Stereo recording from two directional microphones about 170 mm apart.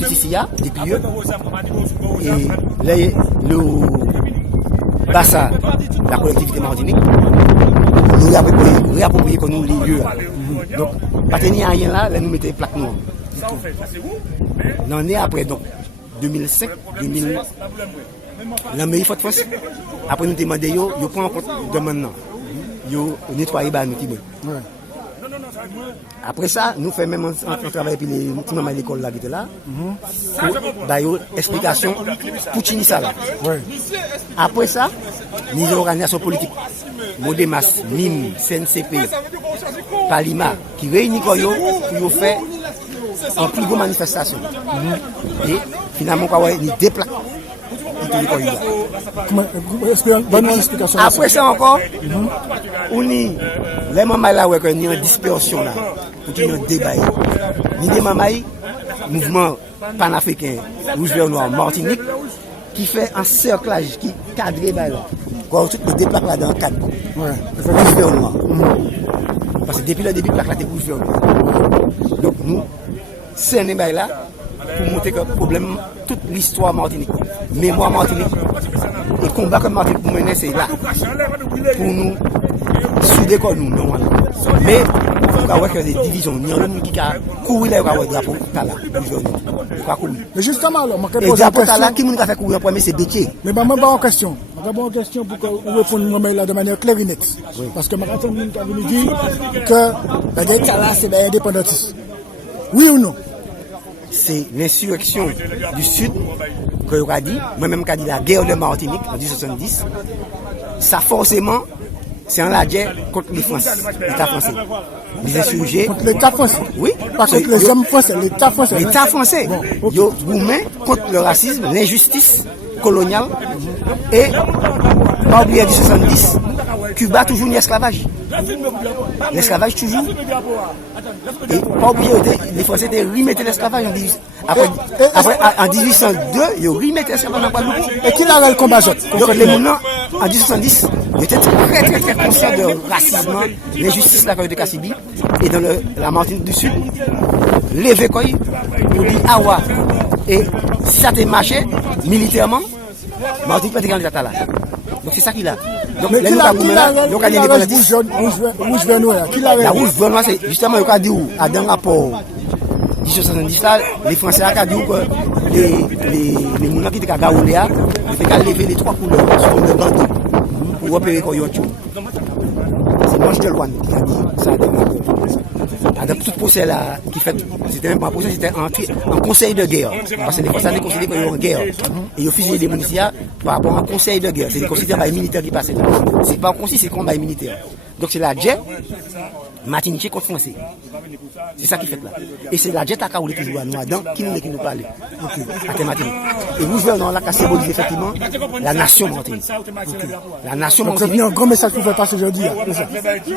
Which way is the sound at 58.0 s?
10° left (ahead or behind).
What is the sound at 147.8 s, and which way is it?
Speech, 5° left (ahead or behind).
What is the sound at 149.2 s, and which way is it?
Speech, 10° left (ahead or behind).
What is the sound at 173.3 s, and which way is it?
Speech, 20° left (ahead or behind).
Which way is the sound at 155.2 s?
10° left (ahead or behind).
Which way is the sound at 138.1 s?
25° left (ahead or behind).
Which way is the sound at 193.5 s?
20° left (ahead or behind).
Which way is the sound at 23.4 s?
10° left (ahead or behind).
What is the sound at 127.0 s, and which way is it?
Speech, 15° left (ahead or behind).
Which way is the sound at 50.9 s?
Centre (ahead or behind).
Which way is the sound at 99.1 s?
30° right (ahead or behind).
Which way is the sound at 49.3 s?
30° left (ahead or behind).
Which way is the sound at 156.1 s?
25° left (ahead or behind).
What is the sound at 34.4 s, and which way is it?
Speech, 15° left (ahead or behind).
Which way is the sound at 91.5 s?
25° left (ahead or behind).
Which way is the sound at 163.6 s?
10° left (ahead or behind).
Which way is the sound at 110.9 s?
15° left (ahead or behind).